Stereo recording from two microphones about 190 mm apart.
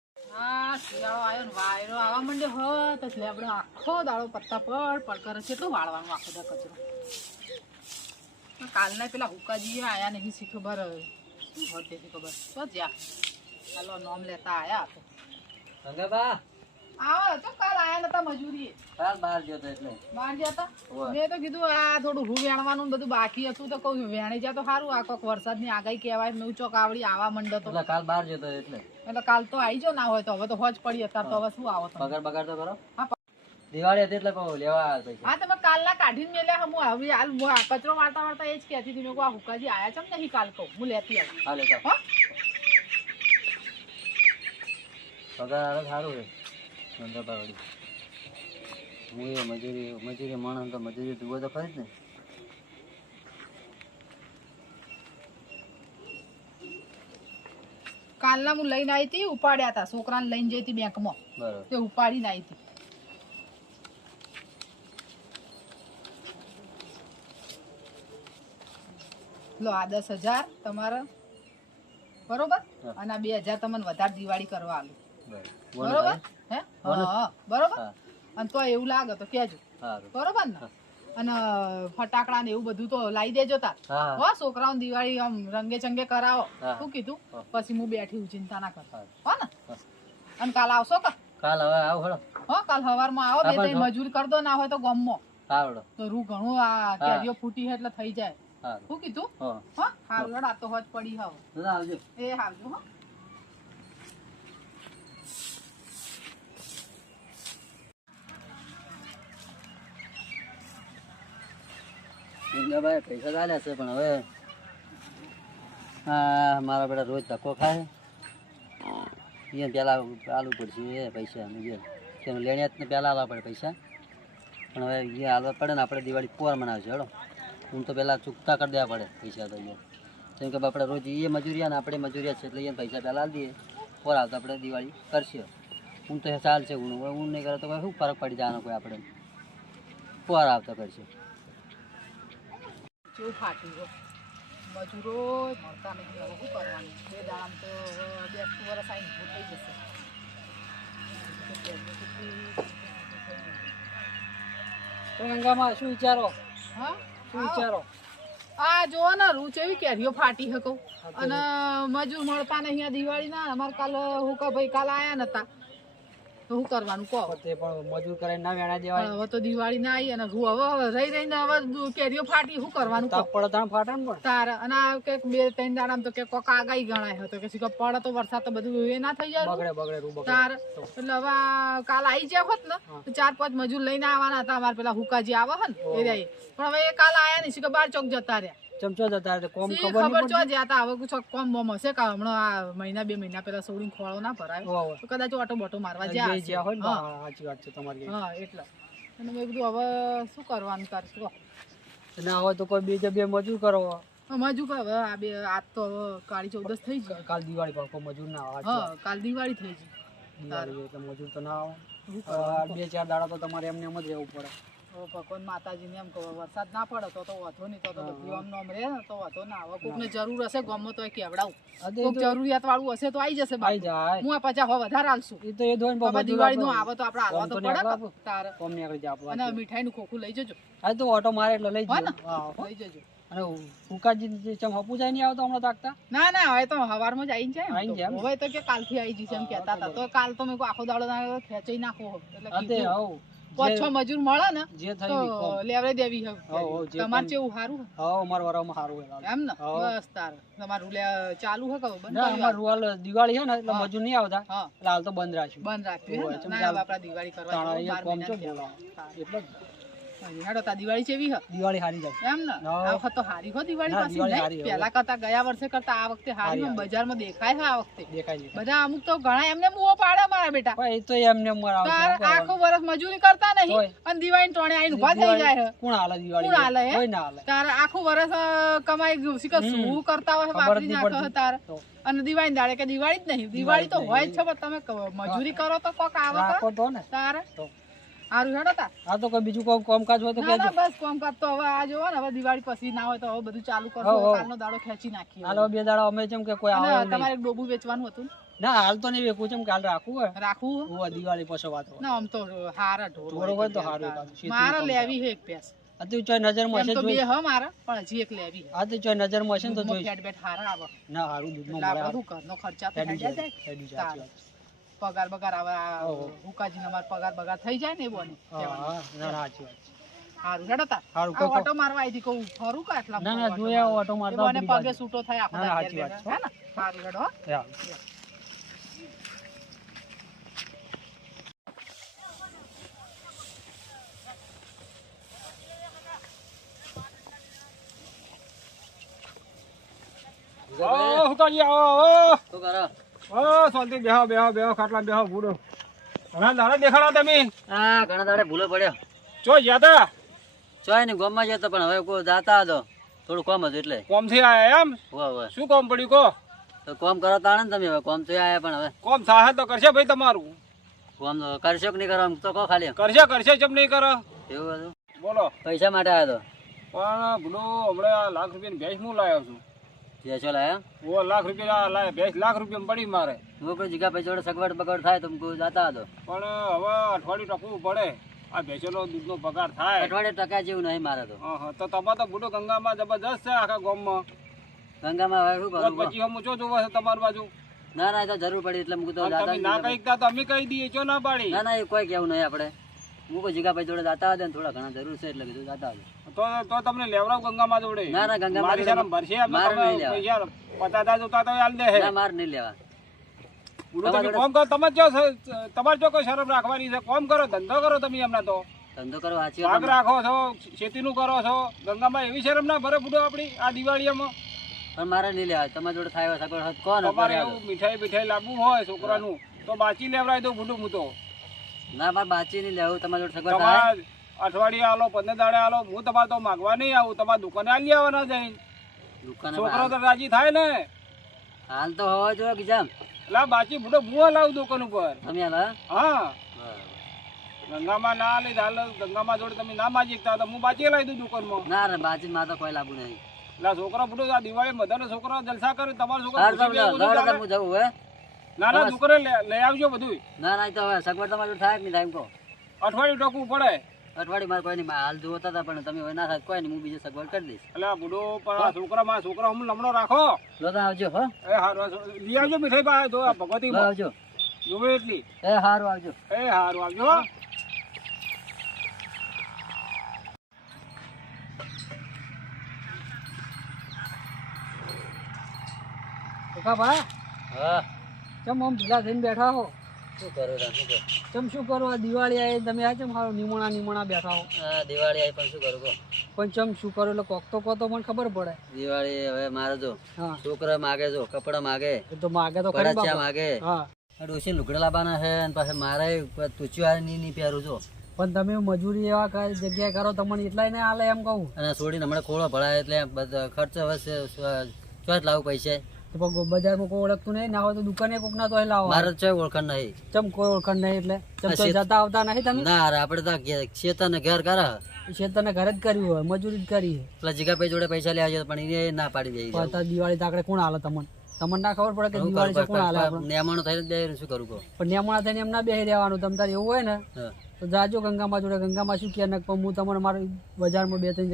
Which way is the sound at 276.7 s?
5° right (ahead or behind).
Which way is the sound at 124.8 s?
30° left (ahead or behind).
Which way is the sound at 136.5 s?
Centre (ahead or behind).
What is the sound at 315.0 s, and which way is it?
Speech, 15° right (ahead or behind).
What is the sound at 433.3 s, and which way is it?
A man's voice, 5° right (ahead or behind).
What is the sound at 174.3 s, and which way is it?
A woman's voice, 5° right (ahead or behind).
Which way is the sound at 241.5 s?
20° right (ahead or behind).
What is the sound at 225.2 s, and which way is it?
Speech, 10° left (ahead or behind).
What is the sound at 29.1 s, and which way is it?
Speech, 5° left (ahead or behind).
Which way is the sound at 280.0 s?
5° right (ahead or behind).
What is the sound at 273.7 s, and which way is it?
A man's voice, 10° left (ahead or behind).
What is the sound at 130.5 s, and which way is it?
Speech, 5° left (ahead or behind).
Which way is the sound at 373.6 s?
10° left (ahead or behind).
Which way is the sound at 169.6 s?
5° right (ahead or behind).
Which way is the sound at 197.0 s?
10° left (ahead or behind).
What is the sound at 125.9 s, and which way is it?
Speech, 15° left (ahead or behind).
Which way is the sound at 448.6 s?
5° right (ahead or behind).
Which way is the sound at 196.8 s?
5° right (ahead or behind).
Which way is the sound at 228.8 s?
10° left (ahead or behind).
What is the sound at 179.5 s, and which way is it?
A man's voice, 10° left (ahead or behind).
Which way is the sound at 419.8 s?
5° right (ahead or behind).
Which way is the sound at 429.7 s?
5° right (ahead or behind).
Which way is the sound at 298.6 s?
10° left (ahead or behind).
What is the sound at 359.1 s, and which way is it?
Speech, 10° right (ahead or behind).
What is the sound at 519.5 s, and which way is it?
Speech, 15° right (ahead or behind).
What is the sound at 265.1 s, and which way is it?
Speech, 15° right (ahead or behind).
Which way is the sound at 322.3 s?
5° left (ahead or behind).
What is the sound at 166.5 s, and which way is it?
A woman's voice, centre (ahead or behind).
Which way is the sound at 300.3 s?
15° right (ahead or behind).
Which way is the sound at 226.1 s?
Centre (ahead or behind).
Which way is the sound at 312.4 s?
20° right (ahead or behind).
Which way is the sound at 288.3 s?
10° right (ahead or behind).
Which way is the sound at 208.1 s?
10° left (ahead or behind).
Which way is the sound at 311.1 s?
10° left (ahead or behind).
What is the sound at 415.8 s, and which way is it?
A man's voice, 10° left (ahead or behind).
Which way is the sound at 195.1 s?
5° right (ahead or behind).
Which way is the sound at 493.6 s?
15° right (ahead or behind).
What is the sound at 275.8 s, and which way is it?
A man's voice, 10° left (ahead or behind).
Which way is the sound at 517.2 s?
5° left (ahead or behind).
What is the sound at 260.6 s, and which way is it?
Speech, 10° right (ahead or behind).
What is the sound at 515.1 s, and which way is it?
Speech, 15° right (ahead or behind).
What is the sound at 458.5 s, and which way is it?
Speech, 5° right (ahead or behind).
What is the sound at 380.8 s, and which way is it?
Speech, 10° left (ahead or behind).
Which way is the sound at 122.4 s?
30° left (ahead or behind).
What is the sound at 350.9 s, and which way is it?
Speech, 10° left (ahead or behind).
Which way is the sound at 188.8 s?
10° left (ahead or behind).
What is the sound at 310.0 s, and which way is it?
Speech, 15° right (ahead or behind).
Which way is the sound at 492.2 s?
15° right (ahead or behind).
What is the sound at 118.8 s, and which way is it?
Livestock, 40° right (ahead or behind).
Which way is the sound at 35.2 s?
35° left (ahead or behind).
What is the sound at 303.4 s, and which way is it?
A man's voice, 10° left (ahead or behind).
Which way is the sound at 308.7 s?
10° left (ahead or behind).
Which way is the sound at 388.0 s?
10° left (ahead or behind).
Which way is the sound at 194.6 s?
10° left (ahead or behind).